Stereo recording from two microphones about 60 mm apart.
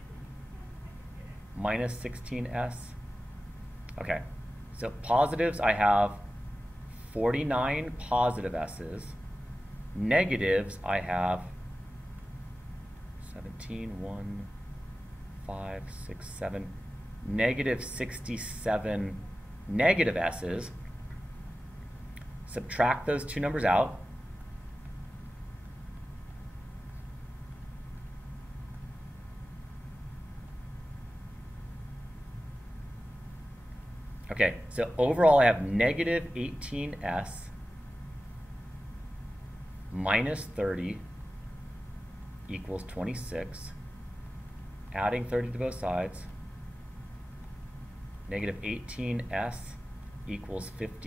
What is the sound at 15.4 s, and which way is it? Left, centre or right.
Speech, right.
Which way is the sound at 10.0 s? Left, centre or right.
Centre.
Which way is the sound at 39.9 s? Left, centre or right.
Centre.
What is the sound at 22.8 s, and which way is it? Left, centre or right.
Speech, centre.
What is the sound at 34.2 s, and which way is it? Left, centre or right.
Speech, centre.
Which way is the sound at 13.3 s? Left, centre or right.
Right.